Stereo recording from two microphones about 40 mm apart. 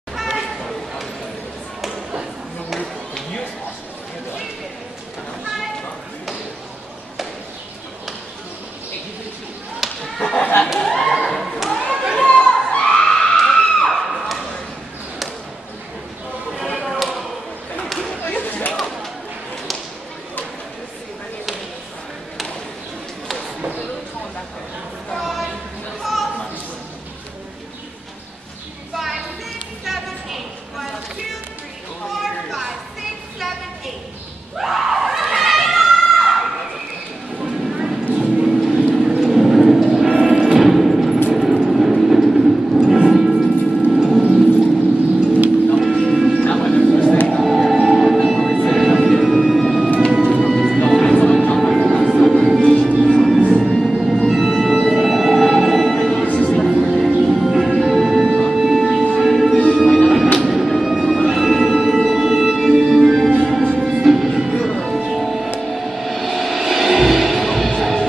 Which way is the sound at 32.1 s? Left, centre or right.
Centre.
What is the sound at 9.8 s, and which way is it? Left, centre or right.
Whip, centre.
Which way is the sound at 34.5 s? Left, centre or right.
Centre.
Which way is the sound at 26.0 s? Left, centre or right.
Centre.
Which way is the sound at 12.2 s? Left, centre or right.
Left.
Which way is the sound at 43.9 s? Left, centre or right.
Centre.